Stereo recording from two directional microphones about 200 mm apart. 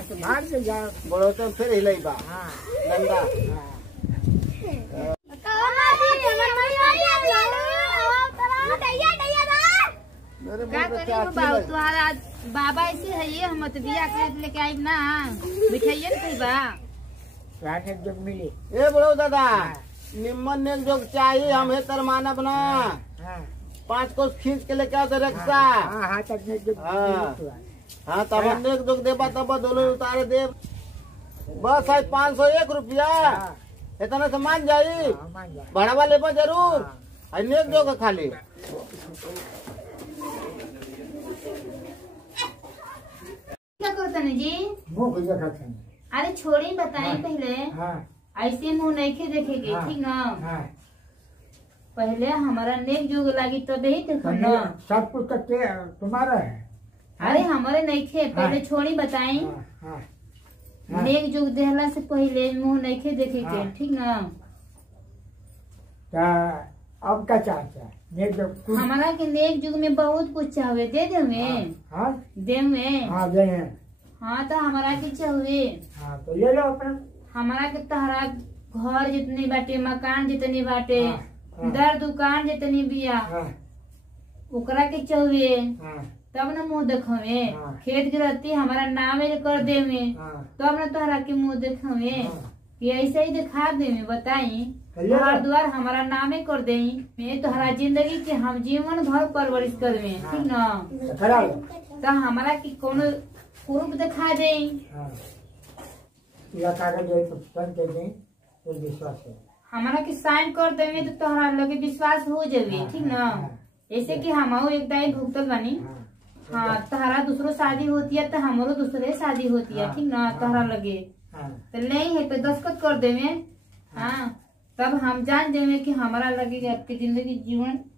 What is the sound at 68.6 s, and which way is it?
A woman's voice, 15° right (ahead or behind).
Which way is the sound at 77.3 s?
10° right (ahead or behind).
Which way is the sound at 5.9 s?
10° right (ahead or behind).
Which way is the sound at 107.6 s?
10° left (ahead or behind).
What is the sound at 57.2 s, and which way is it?
A woman's voice, 10° right (ahead or behind).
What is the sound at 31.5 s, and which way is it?
Speech, 10° right (ahead or behind).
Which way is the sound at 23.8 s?
5° right (ahead or behind).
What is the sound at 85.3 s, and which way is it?
A woman's voice, 10° right (ahead or behind).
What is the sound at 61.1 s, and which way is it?
A woman's voice, 15° right (ahead or behind).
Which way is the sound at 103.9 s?
10° right (ahead or behind).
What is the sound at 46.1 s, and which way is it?
A woman's voice, 10° right (ahead or behind).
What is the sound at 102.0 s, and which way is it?
A woman's voice, 10° right (ahead or behind).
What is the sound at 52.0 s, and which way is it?
A woman's voice, 10° right (ahead or behind).